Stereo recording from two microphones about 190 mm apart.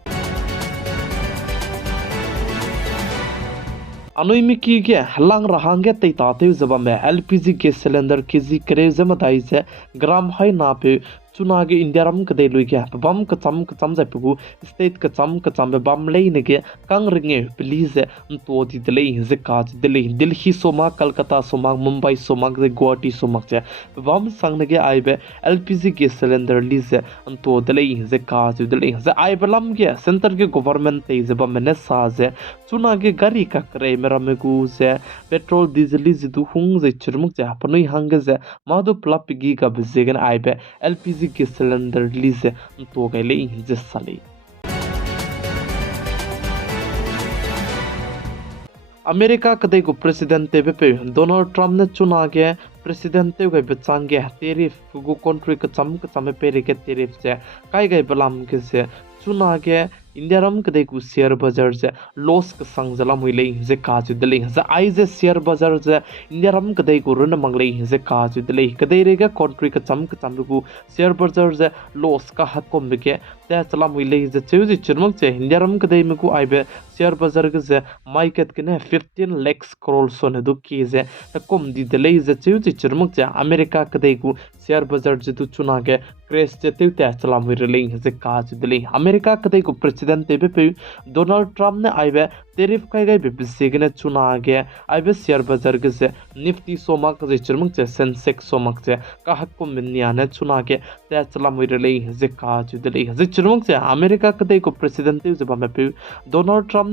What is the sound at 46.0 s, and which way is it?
Music, centre (ahead or behind).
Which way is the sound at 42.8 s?
30° right (ahead or behind).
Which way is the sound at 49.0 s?
40° right (ahead or behind).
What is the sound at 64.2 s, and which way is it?
Speech, 40° right (ahead or behind).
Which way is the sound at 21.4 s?
35° right (ahead or behind).